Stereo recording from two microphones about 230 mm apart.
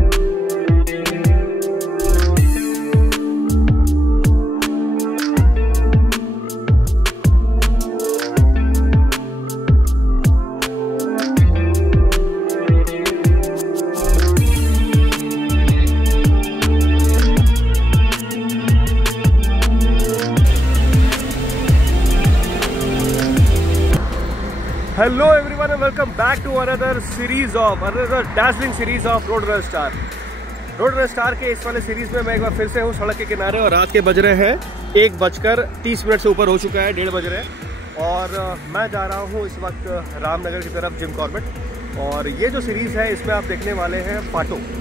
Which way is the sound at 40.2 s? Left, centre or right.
Centre.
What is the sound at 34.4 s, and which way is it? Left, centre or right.
Speech, right.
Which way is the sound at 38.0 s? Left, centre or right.
Centre.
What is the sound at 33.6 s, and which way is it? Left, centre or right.
Speech, right.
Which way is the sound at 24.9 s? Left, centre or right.
Centre.